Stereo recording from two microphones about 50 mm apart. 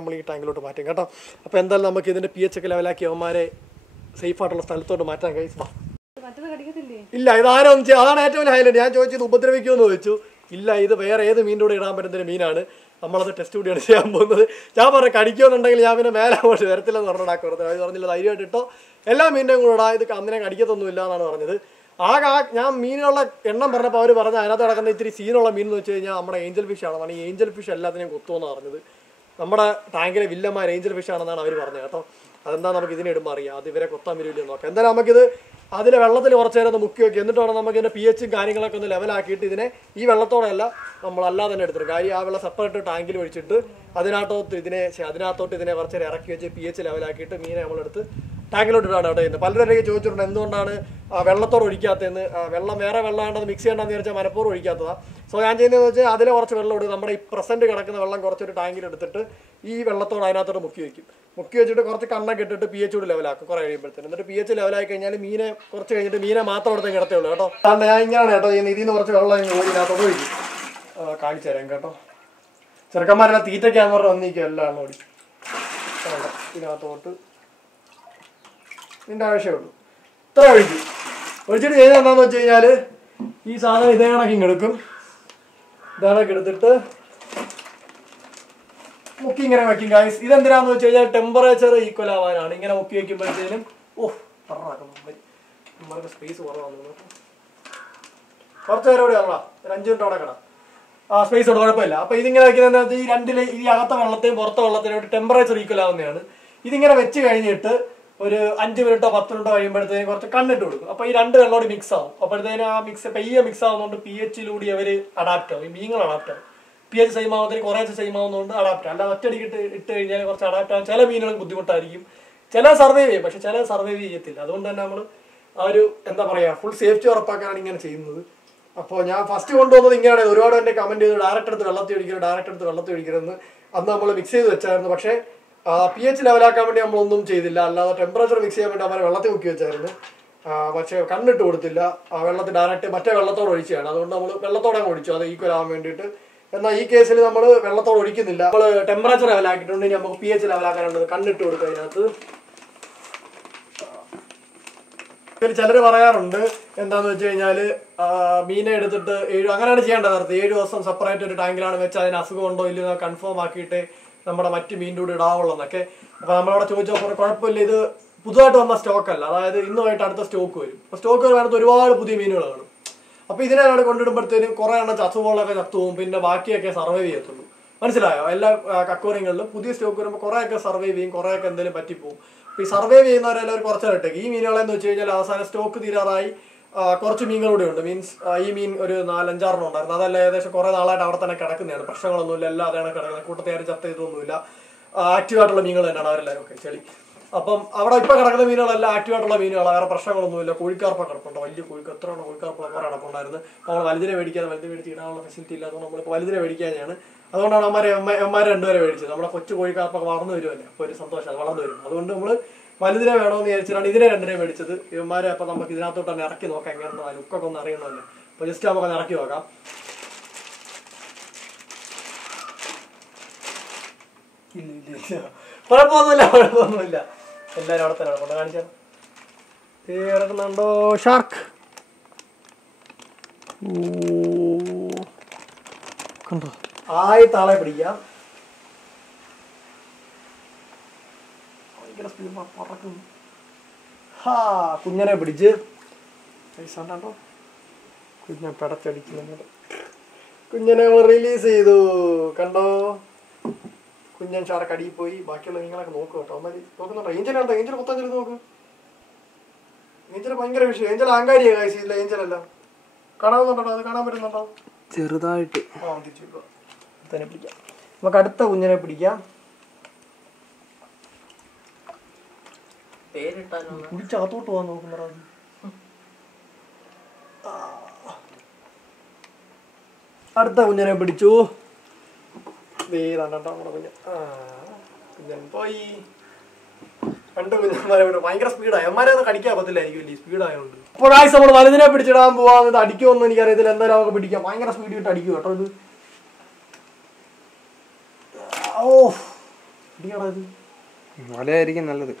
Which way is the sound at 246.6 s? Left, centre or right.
Centre.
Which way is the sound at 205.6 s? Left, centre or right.
Centre.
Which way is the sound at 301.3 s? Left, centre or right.
Centre.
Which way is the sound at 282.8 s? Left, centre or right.
Centre.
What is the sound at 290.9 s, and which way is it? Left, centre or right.
A man's voice, centre.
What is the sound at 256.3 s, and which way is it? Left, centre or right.
Speech, left.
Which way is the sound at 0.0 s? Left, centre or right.
Centre.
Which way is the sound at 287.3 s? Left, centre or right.
Centre.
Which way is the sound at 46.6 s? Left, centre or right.
Centre.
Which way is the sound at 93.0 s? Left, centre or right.
Centre.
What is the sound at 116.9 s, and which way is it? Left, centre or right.
A man's voice, centre.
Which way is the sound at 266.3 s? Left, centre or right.
Left.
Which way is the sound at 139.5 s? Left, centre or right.
Centre.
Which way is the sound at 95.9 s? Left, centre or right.
Centre.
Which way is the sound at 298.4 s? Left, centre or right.
Centre.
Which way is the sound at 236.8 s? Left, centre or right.
Centre.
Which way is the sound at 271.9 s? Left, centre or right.
Centre.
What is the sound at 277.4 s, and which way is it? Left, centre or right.
Dog, centre.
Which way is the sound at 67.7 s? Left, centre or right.
Centre.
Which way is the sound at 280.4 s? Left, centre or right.
Centre.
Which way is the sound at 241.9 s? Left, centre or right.
Centre.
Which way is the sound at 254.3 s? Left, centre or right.
Centre.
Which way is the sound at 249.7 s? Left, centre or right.
Centre.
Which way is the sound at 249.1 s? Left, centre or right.
Centre.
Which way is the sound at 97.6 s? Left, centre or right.
Centre.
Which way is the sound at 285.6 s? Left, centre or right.
Centre.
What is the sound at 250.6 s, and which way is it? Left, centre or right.
A man's voice, centre.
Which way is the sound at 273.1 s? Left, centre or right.
Centre.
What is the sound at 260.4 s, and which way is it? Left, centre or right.
Speech, centre.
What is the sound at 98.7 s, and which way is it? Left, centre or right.
Speech, centre.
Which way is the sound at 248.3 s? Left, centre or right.
Centre.